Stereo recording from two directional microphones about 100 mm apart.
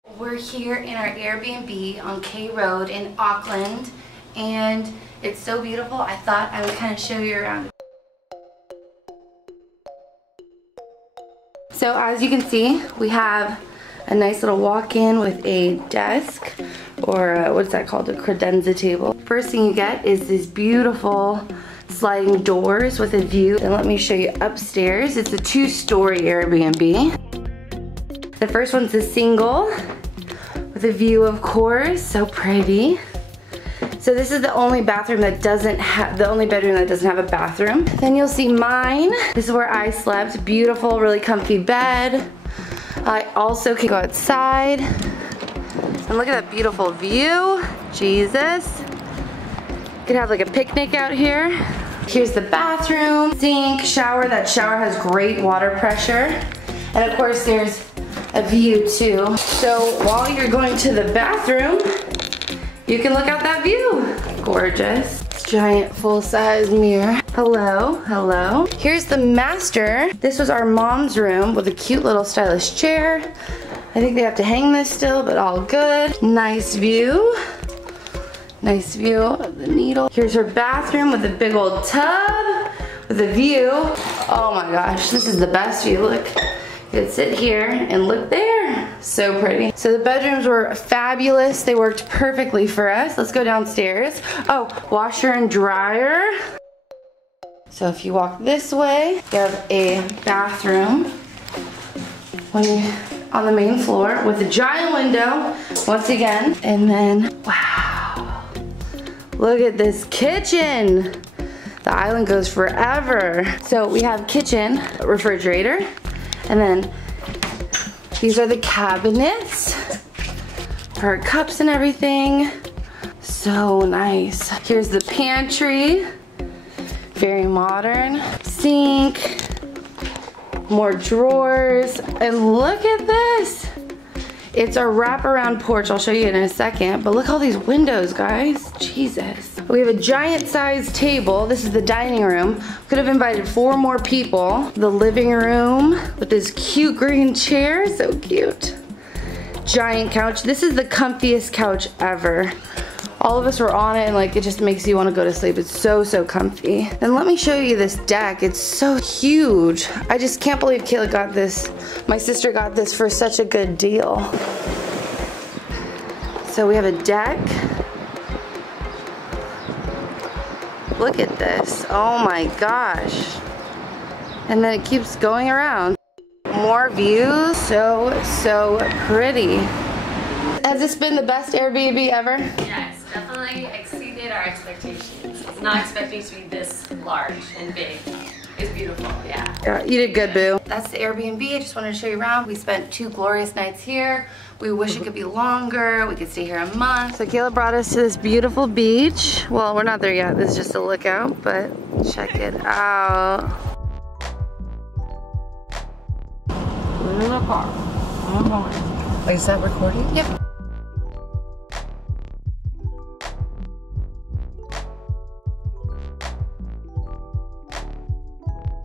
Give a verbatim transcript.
We're here in our Airbnb on K Road in Auckland, and it's so beautiful. I thought I would kind of show you around. So as you can see, we have a nice little walk-in with a desk, or a, what's that called, a credenza table. First thing you get is these beautiful sliding doors with a view. And let me show you upstairs. It's a two-story Airbnb. The first one's a single with a view, of course, so pretty. So this is the only bathroom that doesn't have, the only bedroom that doesn't have a bathroom. Then you'll see mine. This is where I slept. Beautiful, really comfy bed. I also can go outside. And look at that beautiful view. Jesus. You could have like a picnic out here. Here's the bathroom, sink, shower. That shower has great water pressure. And of course there's a view too. So while you're going to the bathroom, you can look out that view. Gorgeous. Giant full-size mirror. Hello, hello. Here's the master. This was our mom's room with a cute little stylish chair. I think they have to hang this still, but all good. Nice view. Nice view of the Needle. Here's her bathroom with a big old tub with a view. Oh my gosh, this is the best view. Look. You could sit here and look there. So pretty. So the bedrooms were fabulous. They worked perfectly for us. Let's go downstairs. Oh, washer and dryer. So if you walk this way, you have a bathroom when you on the main floor with a giant window once again. And then, wow, look at this kitchen. The island goes forever. So we have kitchen, refrigerator. And then these are the cabinets for our cups and everything. So nice. Here's the pantry. Very modern. Sink. More drawers. And look at this. It's a wraparound porch. I'll show you in a second. But look at all these windows, guys. Jesus. We have a giant sized table. This is the dining room. Could have invited four more people. The living room with this cute green chair. So cute. Giant couch. This is the comfiest couch ever. All of us were on it and like it just makes you want to go to sleep. It's so, so comfy. And let me show you this deck. It's so huge. I just can't believe Kayla got this. My sister got this for such a good deal. So we have a deck. Look at this. Oh my gosh. And then it keeps going around. More views. So, so pretty. Has this been the best Airbnb ever? Yes, definitely exceeded our expectations. I was not expecting it to be this large and big. It's beautiful, yeah. yeah. You did good, boo. That's the Airbnb. I just wanted to show you around. We spent two glorious nights here. We wish it could be longer. We could stay here a month. So Kayla brought us to this beautiful beach. Well, we're not there yet. This is just a lookout, but check it out. We're in the car. Oh, is that recording? Yep.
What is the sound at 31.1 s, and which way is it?
A woman's voice, 5° right (ahead or behind).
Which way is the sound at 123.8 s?
25° left (ahead or behind).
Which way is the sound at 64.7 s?
15° left (ahead or behind).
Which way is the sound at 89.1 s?
5° right (ahead or behind).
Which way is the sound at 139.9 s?
15° right (ahead or behind).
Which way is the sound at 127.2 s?
60° left (ahead or behind).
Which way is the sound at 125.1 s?
5° left (ahead or behind).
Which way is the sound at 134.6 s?
5° right (ahead or behind).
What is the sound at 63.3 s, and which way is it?
A woman's voice, centre (ahead or behind).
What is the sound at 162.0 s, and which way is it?
A woman's voice, 50° left (ahead or behind).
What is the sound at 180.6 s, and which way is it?
A woman's voice, 40° left (ahead or behind).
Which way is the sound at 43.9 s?
10° left (ahead or behind).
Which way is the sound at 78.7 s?
Centre (ahead or behind).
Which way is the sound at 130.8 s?
5° left (ahead or behind).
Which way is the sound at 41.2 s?
10° right (ahead or behind).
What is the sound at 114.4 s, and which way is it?
A woman's voice, centre (ahead or behind).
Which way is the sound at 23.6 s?
20° left (ahead or behind).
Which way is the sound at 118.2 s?
10° right (ahead or behind).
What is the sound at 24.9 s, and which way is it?
A woman's voice, 5° left (ahead or behind).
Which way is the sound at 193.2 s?
20° right (ahead or behind).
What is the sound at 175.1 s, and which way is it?
A woman's voice, centre (ahead or behind).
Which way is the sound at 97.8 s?
Centre (ahead or behind).